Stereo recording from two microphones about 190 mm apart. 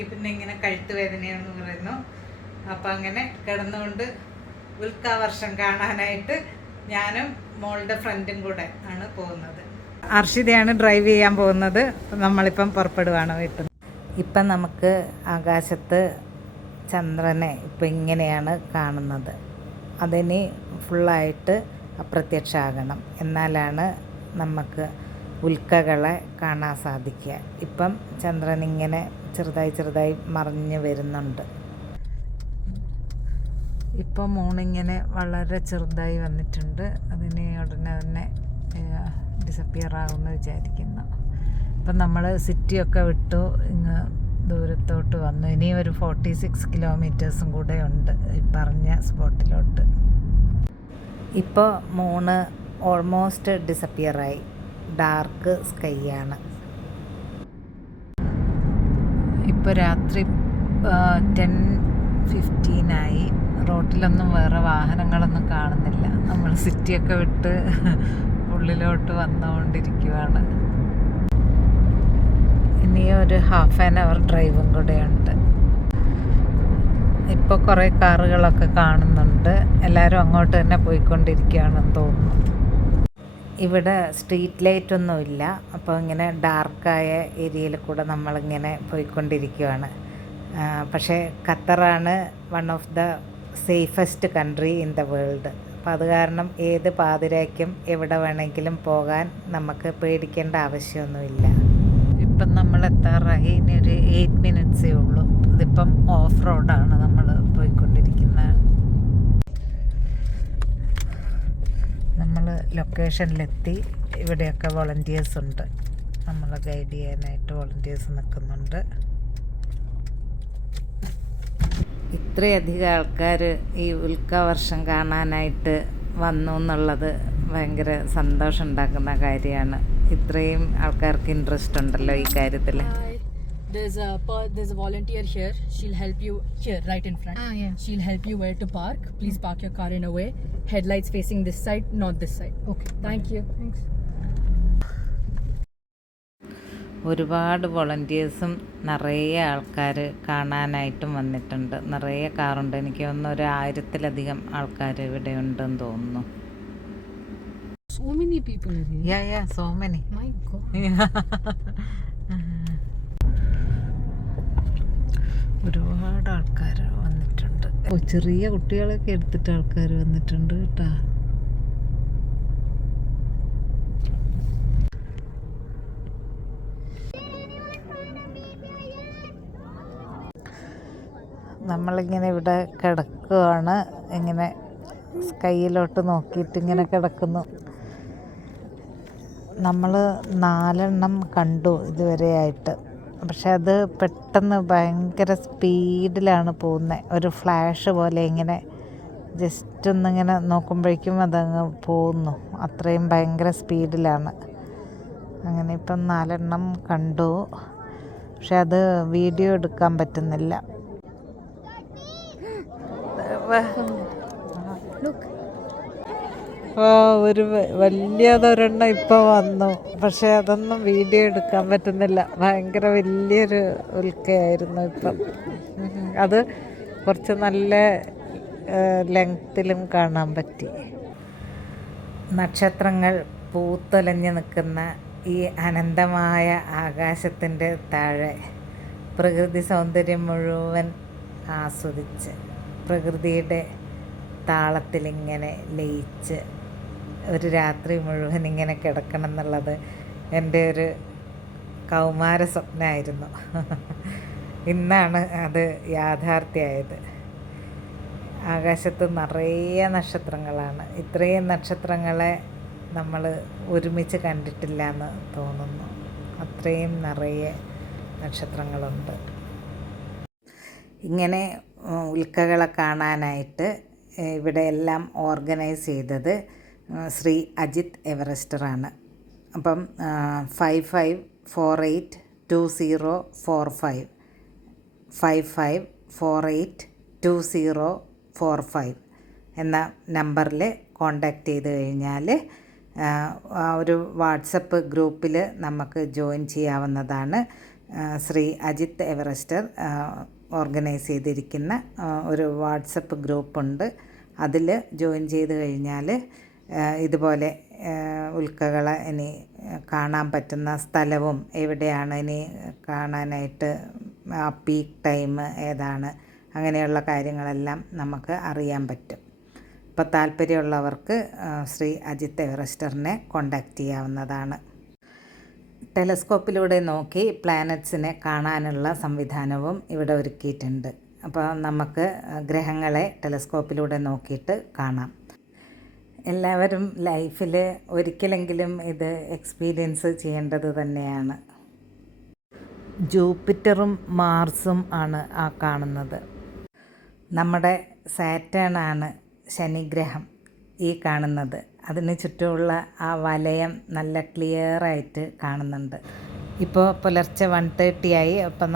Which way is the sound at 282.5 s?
15° right (ahead or behind).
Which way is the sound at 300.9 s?
90° right.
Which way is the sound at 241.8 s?
20° right (ahead or behind).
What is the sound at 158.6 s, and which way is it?
Speech, 15° left (ahead or behind).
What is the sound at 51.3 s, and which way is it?
A woman's voice, 15° right (ahead or behind).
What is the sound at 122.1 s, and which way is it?
Speech, 20° right (ahead or behind).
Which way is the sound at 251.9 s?
15° right (ahead or behind).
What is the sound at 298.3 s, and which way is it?
A woman's voice, 20° right (ahead or behind).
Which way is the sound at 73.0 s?
5° left (ahead or behind).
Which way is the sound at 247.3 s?
15° right (ahead or behind).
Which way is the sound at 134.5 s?
20° left (ahead or behind).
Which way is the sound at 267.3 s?
80° right.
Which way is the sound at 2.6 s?
5° left (ahead or behind).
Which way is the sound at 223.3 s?
15° left (ahead or behind).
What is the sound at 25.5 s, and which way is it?
A woman's voice, 20° right (ahead or behind).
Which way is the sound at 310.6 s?
5° right (ahead or behind).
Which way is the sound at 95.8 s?
15° right (ahead or behind).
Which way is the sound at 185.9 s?
15° right (ahead or behind).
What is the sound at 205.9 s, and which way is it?
A woman's voice, centre (ahead or behind).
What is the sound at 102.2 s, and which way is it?
Speech, centre (ahead or behind).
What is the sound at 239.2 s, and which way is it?
A woman's voice, 20° right (ahead or behind).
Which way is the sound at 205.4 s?
15° left (ahead or behind).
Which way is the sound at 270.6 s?
15° right (ahead or behind).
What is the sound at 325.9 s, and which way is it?
A woman's voice, 20° right (ahead or behind).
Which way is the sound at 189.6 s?
20° left (ahead or behind).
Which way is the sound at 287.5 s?
15° right (ahead or behind).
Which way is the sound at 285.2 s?
15° right (ahead or behind).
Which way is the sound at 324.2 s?
Centre (ahead or behind).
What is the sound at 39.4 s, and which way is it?
Speech, 10° left (ahead or behind).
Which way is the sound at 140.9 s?
5° right (ahead or behind).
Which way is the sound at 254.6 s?
20° right (ahead or behind).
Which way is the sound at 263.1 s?
20° right (ahead or behind).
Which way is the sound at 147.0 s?
5° right (ahead or behind).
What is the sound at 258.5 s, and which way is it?
A woman's voice, 20° right (ahead or behind).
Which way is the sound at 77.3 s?
Centre (ahead or behind).